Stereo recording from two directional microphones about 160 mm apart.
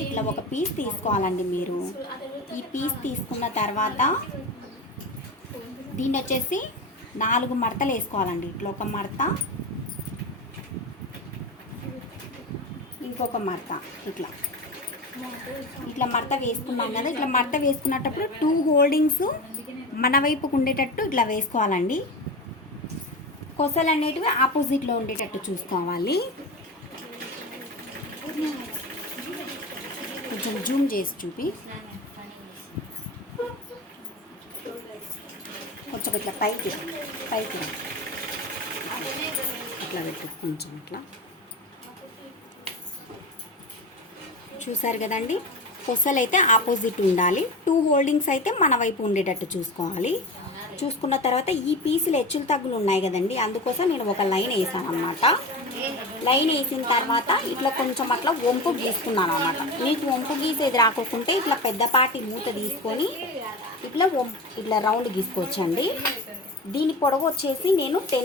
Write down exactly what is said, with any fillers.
ఇట్లా ఒక పీస్ తీసుకోవాలండి మీరు. ఈ పీస్ తీసుకున్న తర్వాత దీన్ని వచ్చేసి నాలుగు మడతలు వేసుకోవాలండి. ఇట్లా ఒక మడత, ఇంకొక మడత, ఇట్లా ఇట్లా మడత వేసుకున్నాం కదా. ఇట్లా మడత వేసుకున్నప్పుడు టూ హోల్డింగ్స్ మన వైపుకు ఉండేటట్టు ఇట్లా వేసుకోవాలండి. కొసలు అనేటివి ఆపోజిట్లో ఉండేటట్టు చూసుకోవాలి. కొంచెం జూమ్ చేసి చూపి, కొంచెం ఇట్లా పైకి పైకి ఇట్లా పెట్టు, కొంచెం ఇట్లా. చూసారు కదండి, కొసలు అయితే ఆపోజిట్ ఉండాలి, టూ హోల్డింగ్స్ అయితే మన వైపు ఉండేటట్టు చూసుకోవాలి. చూసుకున్న తర్వాత ఈ పీసులు హెచ్చులు తగ్గులు ఉన్నాయి కదండి, అందుకోసం నేను ఒక లైన్ వేసాను అన్నమాట. లైన్ వేసిన తర్వాత ఇట్లా కొంచెం అట్లా వంపు గీసుకున్నాను అన్నమాట. మీకు వంపు గీసేది రాకుంటే ఇట్లా పెద్దపాటి మూత తీసుకొని ఇట్లా ఇట్లా రౌండ్ గీసుకోవచ్చండి. దీని పొడవు వచ్చేసి నేను టెన్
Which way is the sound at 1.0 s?
50° left (ahead or behind).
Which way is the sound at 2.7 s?
50° left (ahead or behind).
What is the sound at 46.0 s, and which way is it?
Speech, 50° left (ahead or behind).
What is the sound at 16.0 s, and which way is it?
A woman's voice, 50° left (ahead or behind).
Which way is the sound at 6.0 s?
50° left (ahead or behind).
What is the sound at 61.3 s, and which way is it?
A woman's voice, 35° left (ahead or behind).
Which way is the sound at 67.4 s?
30° left (ahead or behind).